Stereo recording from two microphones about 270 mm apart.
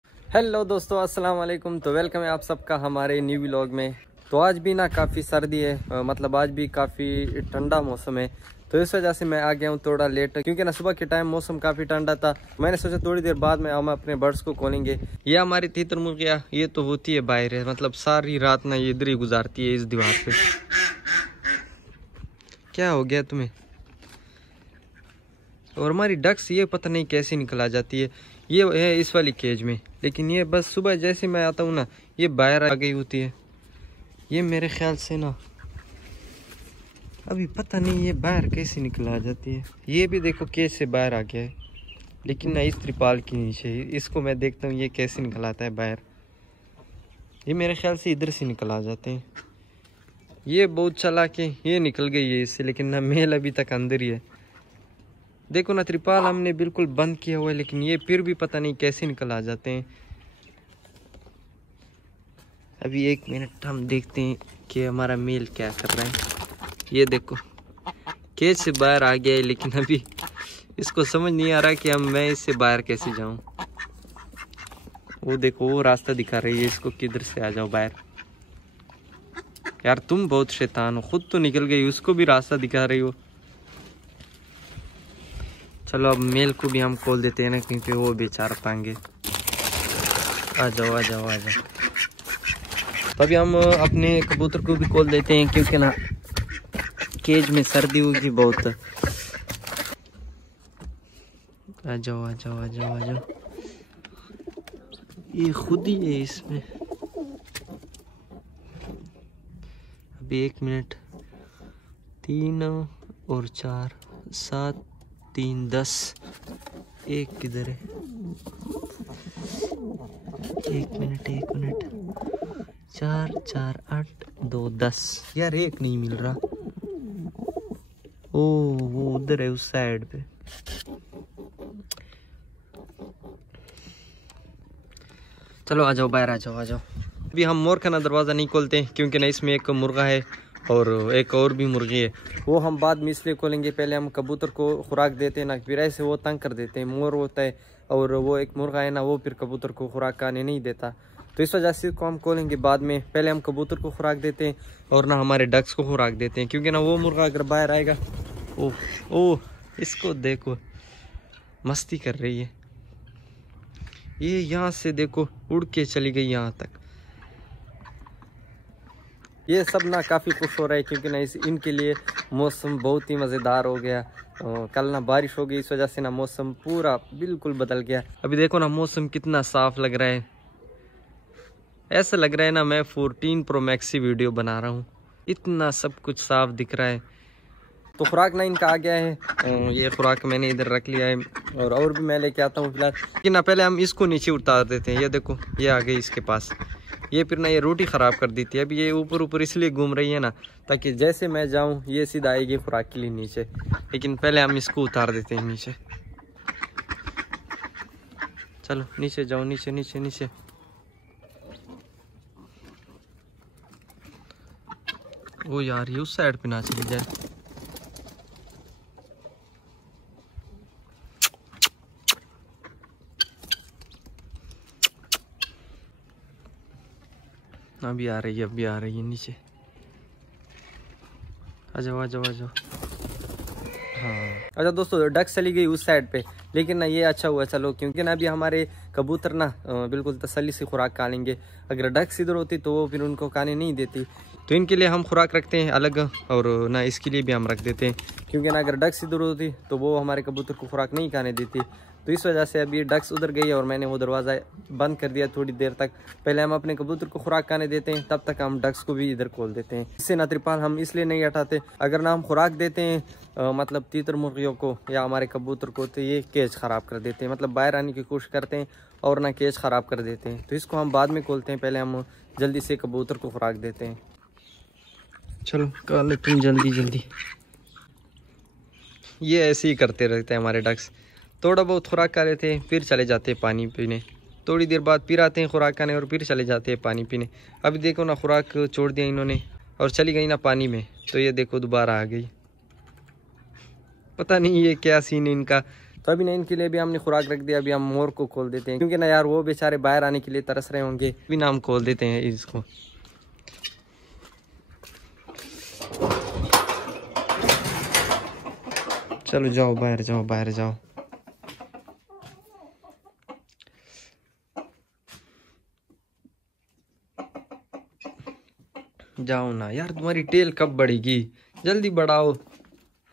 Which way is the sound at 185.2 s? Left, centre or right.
Centre.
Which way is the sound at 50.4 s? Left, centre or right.
Centre.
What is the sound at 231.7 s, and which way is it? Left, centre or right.
Speech, centre.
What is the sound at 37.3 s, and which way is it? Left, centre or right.
Speech, centre.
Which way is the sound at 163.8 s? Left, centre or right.
Centre.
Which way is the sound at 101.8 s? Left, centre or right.
Centre.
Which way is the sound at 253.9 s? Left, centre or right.
Centre.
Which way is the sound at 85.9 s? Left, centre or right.
Centre.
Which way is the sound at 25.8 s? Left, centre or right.
Centre.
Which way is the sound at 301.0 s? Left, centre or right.
Left.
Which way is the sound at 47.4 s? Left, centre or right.
Centre.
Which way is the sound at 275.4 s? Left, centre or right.
Centre.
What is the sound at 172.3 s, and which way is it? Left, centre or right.
Speech, centre.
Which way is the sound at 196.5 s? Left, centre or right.
Centre.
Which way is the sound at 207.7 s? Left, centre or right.
Centre.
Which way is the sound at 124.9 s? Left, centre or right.
Centre.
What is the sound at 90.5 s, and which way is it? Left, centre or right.
Speech, centre.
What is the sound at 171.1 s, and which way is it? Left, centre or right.
Speech, centre.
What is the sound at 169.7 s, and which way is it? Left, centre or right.
Speech, centre.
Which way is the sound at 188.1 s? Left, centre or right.
Centre.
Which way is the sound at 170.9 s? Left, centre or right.
Centre.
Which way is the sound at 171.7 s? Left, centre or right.
Centre.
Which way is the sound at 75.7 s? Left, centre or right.
Centre.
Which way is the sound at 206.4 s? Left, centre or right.
Centre.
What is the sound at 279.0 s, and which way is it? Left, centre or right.
Speech, centre.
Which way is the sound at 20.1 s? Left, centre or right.
Right.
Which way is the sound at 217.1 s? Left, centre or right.
Centre.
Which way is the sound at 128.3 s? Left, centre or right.
Centre.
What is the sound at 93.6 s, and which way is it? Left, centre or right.
Speech, left.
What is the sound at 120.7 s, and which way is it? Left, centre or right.
Speech, centre.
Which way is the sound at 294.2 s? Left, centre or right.
Centre.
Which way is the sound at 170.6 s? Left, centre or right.
Centre.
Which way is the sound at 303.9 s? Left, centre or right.
Centre.